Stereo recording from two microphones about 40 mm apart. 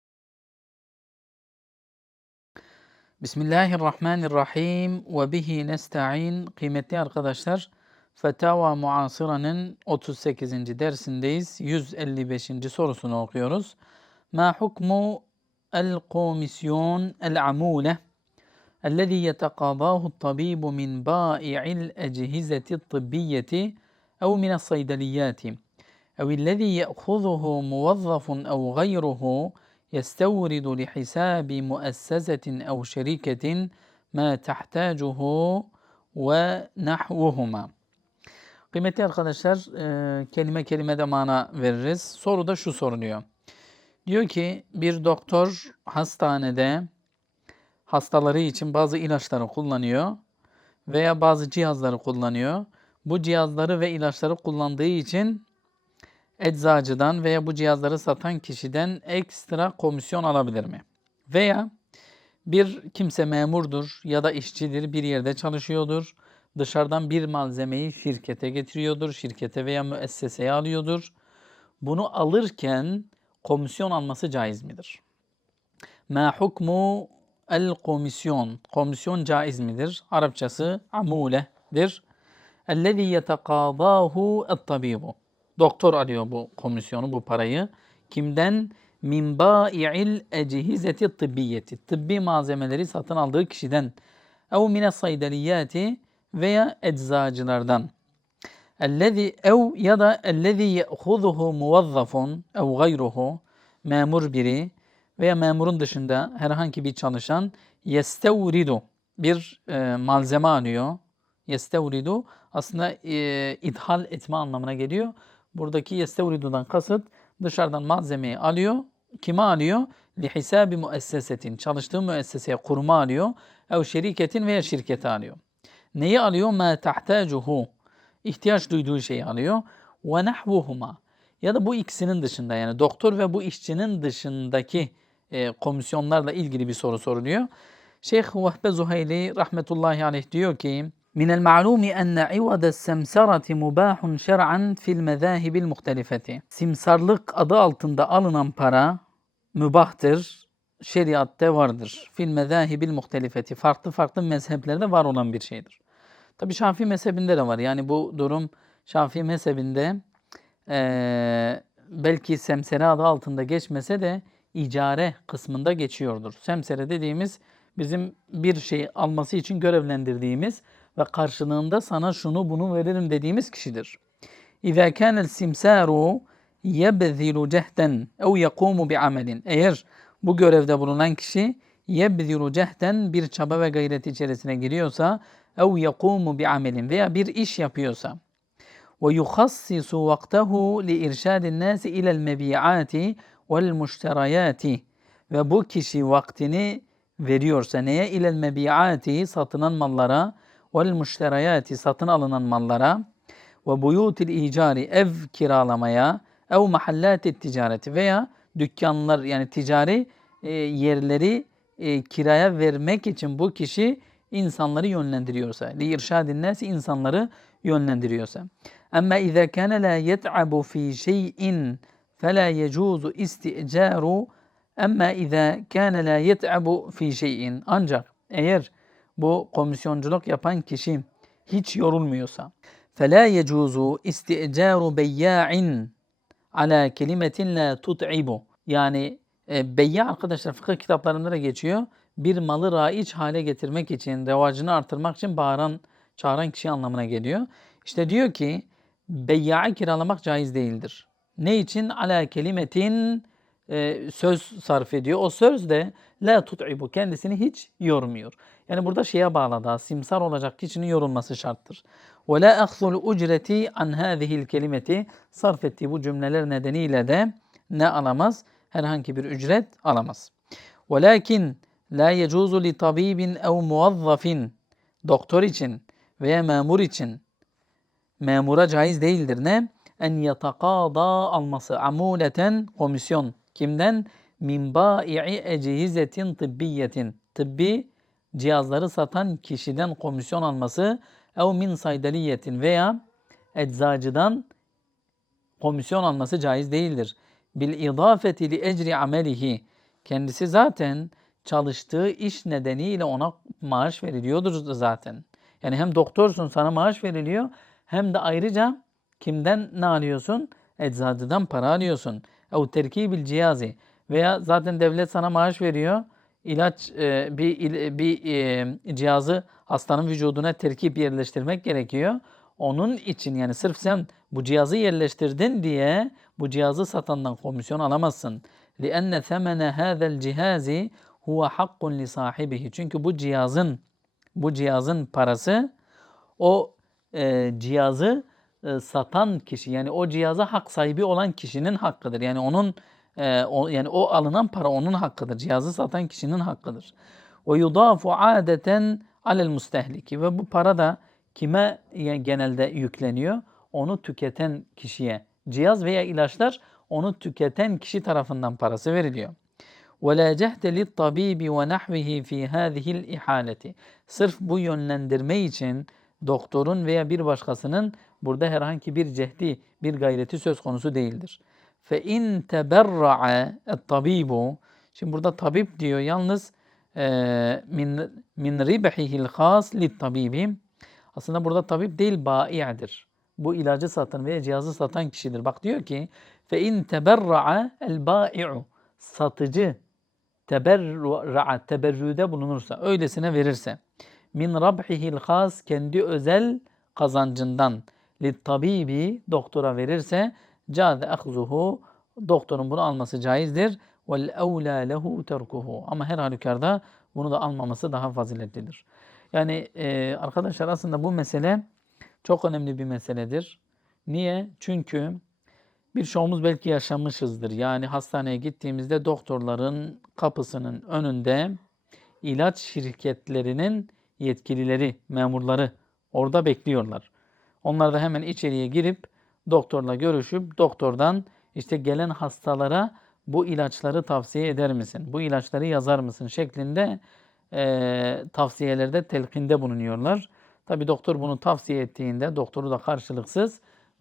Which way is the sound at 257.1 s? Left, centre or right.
Left.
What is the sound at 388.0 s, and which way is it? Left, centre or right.
Speech, left.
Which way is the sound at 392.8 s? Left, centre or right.
Centre.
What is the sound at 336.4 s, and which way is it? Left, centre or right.
Speech, centre.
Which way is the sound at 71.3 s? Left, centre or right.
Centre.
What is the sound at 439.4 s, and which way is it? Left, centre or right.
Speech, left.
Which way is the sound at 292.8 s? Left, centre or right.
Left.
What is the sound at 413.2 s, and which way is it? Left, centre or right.
Speech, right.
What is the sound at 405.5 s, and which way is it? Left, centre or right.
Speech, left.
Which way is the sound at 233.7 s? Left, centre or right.
Centre.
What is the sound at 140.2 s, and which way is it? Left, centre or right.
Speech, centre.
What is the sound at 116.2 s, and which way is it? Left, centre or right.
Speech, left.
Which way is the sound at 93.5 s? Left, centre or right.
Centre.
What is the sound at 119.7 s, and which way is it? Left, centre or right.
Speech, centre.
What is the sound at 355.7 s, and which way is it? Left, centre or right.
Speech, left.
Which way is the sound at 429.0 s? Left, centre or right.
Left.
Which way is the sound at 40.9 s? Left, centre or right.
Right.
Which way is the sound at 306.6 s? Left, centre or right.
Left.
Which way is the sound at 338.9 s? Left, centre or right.
Centre.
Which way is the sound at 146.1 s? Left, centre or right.
Left.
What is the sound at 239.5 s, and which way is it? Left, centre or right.
Speech, centre.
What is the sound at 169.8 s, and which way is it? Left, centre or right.
Speech, left.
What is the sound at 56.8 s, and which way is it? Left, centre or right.
Speech, centre.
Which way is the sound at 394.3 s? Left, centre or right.
Left.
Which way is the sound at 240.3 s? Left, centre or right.
Centre.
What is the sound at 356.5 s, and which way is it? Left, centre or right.
Speech, centre.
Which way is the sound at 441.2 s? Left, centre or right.
Left.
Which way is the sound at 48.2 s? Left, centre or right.
Right.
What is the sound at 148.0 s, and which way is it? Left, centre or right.
Speech, centre.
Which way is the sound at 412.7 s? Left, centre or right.
Centre.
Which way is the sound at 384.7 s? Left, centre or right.
Centre.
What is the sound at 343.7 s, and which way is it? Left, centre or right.
Speech, left.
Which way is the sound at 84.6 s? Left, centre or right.
Centre.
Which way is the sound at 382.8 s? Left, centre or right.
Left.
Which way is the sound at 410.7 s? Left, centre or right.
Left.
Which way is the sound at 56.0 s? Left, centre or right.
Centre.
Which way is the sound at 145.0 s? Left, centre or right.
Centre.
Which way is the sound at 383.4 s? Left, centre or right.
Left.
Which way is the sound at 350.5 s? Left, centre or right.
Left.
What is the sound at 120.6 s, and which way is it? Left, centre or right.
Speech, centre.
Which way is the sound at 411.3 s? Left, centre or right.
Left.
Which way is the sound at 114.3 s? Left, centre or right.
Centre.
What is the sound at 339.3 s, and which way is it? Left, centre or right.
Speech, left.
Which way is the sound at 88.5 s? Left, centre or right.
Left.